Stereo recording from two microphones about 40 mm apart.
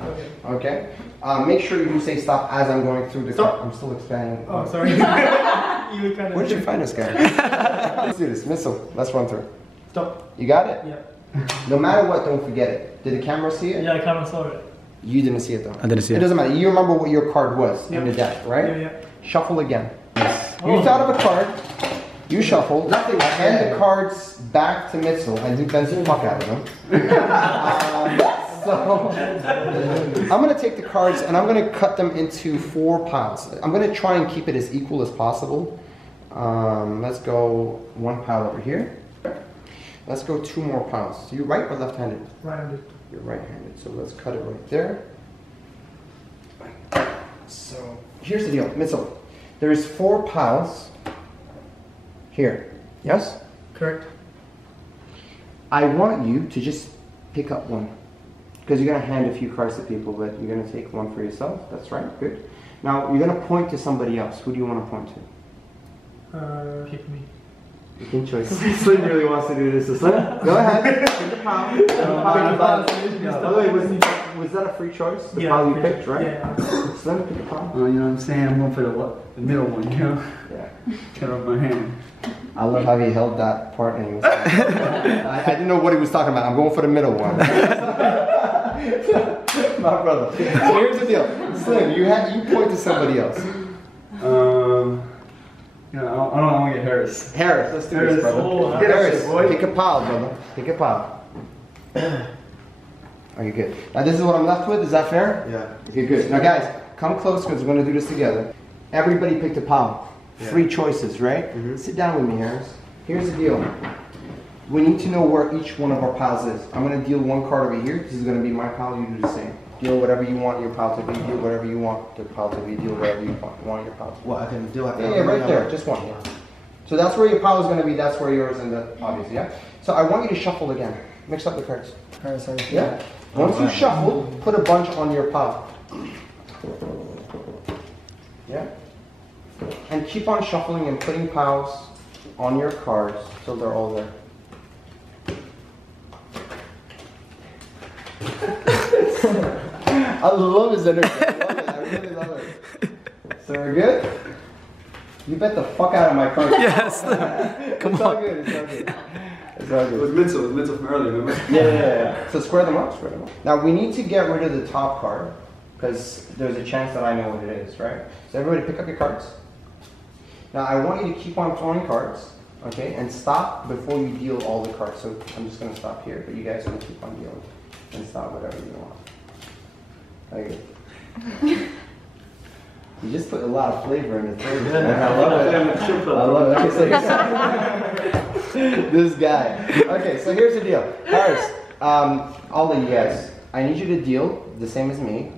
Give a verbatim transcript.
Okay. Okay. Uh, make sure you do say stop as I'm going through the stop. Car. I'm still expanding. Oh, sorry. you kind of Where did you find this guy? Let's do this. Missile. Let's run through. Stop. You got it? Yeah. No matter what, don't forget it. Did the camera see it? Yeah, the camera saw it. You didn't see it though. I didn't see it. It doesn't matter. You remember what your card was yep. in the deck, right? Yeah, yeah. Shuffle again. Yes. Oh. You thought of a card. You shuffle. Nothing. Hand the cards back to Mitzel and he bends the fuck out of them. um, so I'm gonna take the cards and I'm gonna cut them into four piles. I'm gonna try and keep it as equal as possible. Um, let's go one pile over here. Let's go two more piles. So you right or left-handed? Right-handed. You're right-handed, so let's cut it right there. So here's the deal, Mitzel. There's four piles here. Yes? Correct. I want you to just pick up one. Because you're going to hand a few cards to people, but you're going to take one for yourself. That's right, good. Now you're going to point to somebody else. Who do you want to point to? Uh, pick me. Good choice. Slim really wants to do this. So Slim, go ahead. Pick the pile. Pick the pile. By the way, was, was that a free choice? The yeah, pile you picked, right? Yeah. Slim, pick the pile. Oh, you know what I'm saying? I'm going for the, the middle one, you know? Yeah. Cut off my hand. I love how he held that part and he was like, I, I didn't know what he was talking about. I'm going for the middle one. My brother. So here's the deal. Slim, you, have, you point to somebody else. Um... Yeah, I don't, I don't want to get Harris. Harris, let's do Harris. this, brother. Oh, get Harris, boy. Pick a pile, brother. Pick a pile. Are you good? Now this is what I'm left with, is that fair? Yeah. Okay, good. Now guys, come close because we're going to do this together. Everybody picked a pile. Yeah. Three choices, right? Mm-hmm. Sit down with me, Harris. Here's the deal. We need to know where each one of our piles is. I'm going to deal one card over here. This is going to be my pile, you do the same. Deal whatever you want your pile to be, deal whatever you want the pile to be, deal whatever you want, want your pile to be. Well, I can deal like that. Yeah, yeah, right there, just one. Yeah. So that's where your pile is going to be, that's where yours and the obvious, yeah? So I want you to shuffle again. Mix up the cards. Cards, yeah? Once you shuffle, put a bunch on your pile. Yeah? And keep on shuffling and putting piles on your cards till they're all there. I love his energy. I love it. I really love it. So we're good? You bet the fuck out of my cards. Yes. Come it's on. All good. It's all good. It's all good. It was Mitzel. It was Mitzel from earlier, remember? Yeah, yeah, yeah. So square them up. Square them up. Now we need to get rid of the top card because there's a chance that I know what it is, right? So everybody pick up your cards. Now I want you to keep on throwing cards, okay? And stop before you deal all the cards. So I'm just going to stop here, but you guys can keep on dealing and stop whatever you want. Okay. You just put a lot of flavor in it. Yeah, I love it. I love it. Okay, so this guy. Okay, so here's the deal. Harris, um, all of you guys, I need you to deal the same as me.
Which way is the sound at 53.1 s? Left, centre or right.
Centre.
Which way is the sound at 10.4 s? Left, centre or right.
Centre.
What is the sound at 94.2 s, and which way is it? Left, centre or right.
Music, centre.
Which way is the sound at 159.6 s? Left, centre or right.
Centre.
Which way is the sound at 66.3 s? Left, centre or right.
Centre.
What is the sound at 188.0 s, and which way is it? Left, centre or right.
Speech, centre.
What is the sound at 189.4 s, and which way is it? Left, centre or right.
A man's voice, centre.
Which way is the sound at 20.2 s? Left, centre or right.
Right.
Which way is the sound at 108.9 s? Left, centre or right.
Centre.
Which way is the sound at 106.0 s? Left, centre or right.
Centre.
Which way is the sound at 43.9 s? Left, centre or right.
Centre.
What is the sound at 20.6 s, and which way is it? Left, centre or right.
A man's voice, centre.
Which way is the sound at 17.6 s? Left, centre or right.
Right.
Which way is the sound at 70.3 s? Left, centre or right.
Centre.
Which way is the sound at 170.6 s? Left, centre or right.
Centre.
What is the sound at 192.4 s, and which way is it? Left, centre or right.
Speech, right.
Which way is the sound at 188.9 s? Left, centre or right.
Centre.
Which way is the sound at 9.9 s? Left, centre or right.
Centre.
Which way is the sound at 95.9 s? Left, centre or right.
Centre.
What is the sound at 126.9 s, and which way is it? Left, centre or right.
A man's voice, right.